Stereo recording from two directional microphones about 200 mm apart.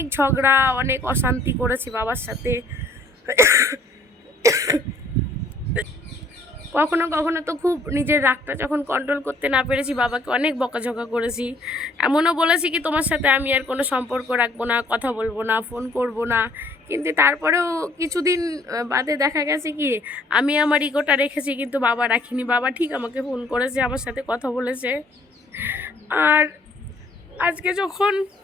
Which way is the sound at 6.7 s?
10° right (ahead or behind).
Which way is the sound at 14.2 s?
5° right (ahead or behind).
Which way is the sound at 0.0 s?
10° right (ahead or behind).